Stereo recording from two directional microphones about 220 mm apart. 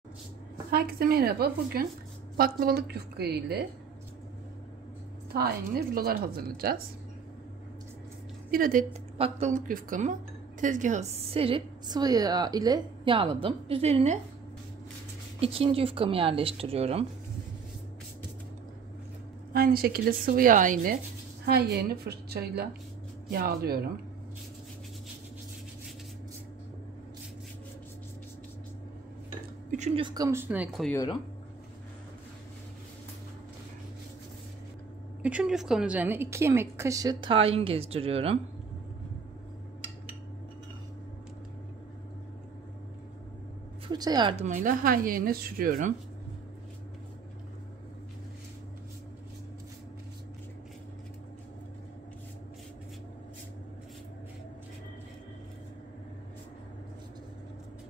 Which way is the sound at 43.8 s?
20° right (ahead or behind).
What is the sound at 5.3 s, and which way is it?
A woman's voice, 45° right (ahead or behind).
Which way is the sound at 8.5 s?
40° right (ahead or behind).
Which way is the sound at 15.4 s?
25° right (ahead or behind).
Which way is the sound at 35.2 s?
5° right (ahead or behind).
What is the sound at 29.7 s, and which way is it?
A woman's voice, 30° right (ahead or behind).